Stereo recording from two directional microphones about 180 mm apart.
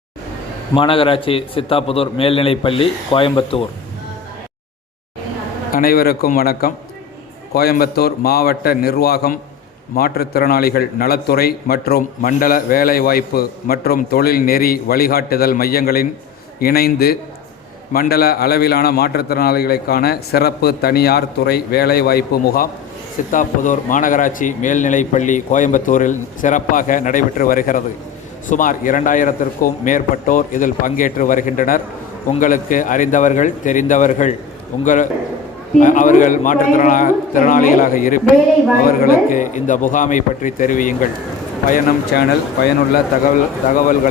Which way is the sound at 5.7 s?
55° left (ahead or behind).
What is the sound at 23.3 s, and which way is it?
Speech, 45° left (ahead or behind).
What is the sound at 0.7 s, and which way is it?
A man's voice, 30° left (ahead or behind).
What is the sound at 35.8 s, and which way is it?
A man's voice, 45° left (ahead or behind).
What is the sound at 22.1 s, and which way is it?
A man's voice, 60° left (ahead or behind).